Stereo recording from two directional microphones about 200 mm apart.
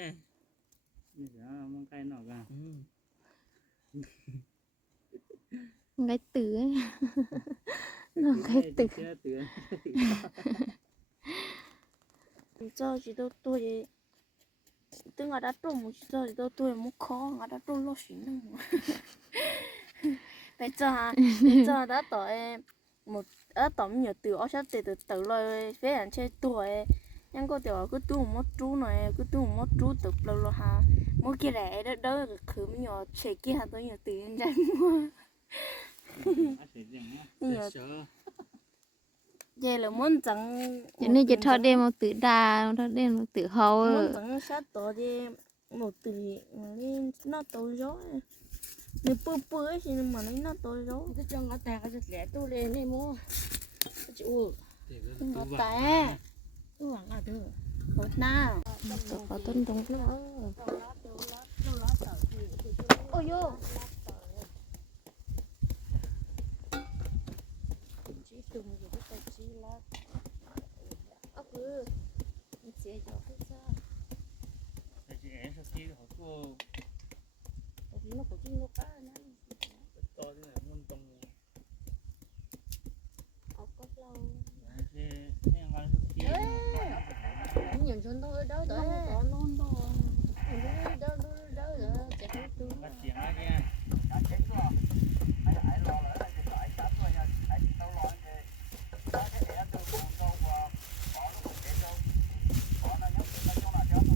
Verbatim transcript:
นี่จ้ามองไกลหนอกอ่ะไก่ตื้อน้องไก่ตื้อgiờ chỉ đâu tôi vậy tôi ngã đã trộn một giờ chỉ đâu tôi một khó ngã đã trộn lo xỉn nữa bây giờ bây giờ đã tỏi một đã tỏi nhiều từ ở sát từ từ từ rồi phía anh chơi tuổi nhưng có tiểu cứ tu một chú này cứ tu một chú từ lâu rồi ha một cái rẻ đó đó cứ nhiều chơi kia ha tôi nhiều từ anh chẳng mua nhiều vậy là muốn chẳng cho nên chỉ thọ đêm một tự đa thọ đêm một tự hậu muốn chẳng sát tổ đi một tự nên nó tối gió nếu bự bự ấy thì mà nó tối gió cái cho nó tè cái lẻ tôi lên này mua chịu nó tè tôi hoàng à tôi hốt na tôi có tôn trọng nữa ôi yo tùng gì cái tay chi lá ốc cứ mình sẽ cho cái sao tại chị em sao kia họ cô tại vì nó có cái ngô cá nó to thế này muốn tông ốc có lâu thế nghe nói kia nhiều chuyện tôi đâu đó có luôn đâu đâu đâu đâu rồi chạy hết tôi bắt chuyện ai kia đã chết rồi ai ai lo lại cái phải sắp rồi nha ai đâu lo cái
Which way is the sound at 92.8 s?
45° left (ahead or behind).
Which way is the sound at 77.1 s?
10° right (ahead or behind).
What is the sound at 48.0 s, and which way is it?
Speech, 20° left (ahead or behind).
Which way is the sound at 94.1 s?
45° left (ahead or behind).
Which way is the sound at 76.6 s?
5° left (ahead or behind).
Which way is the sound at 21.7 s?
5° left (ahead or behind).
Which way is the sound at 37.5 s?
45° left (ahead or behind).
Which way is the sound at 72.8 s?
5° left (ahead or behind).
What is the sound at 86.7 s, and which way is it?
Sheep, 45° left (ahead or behind).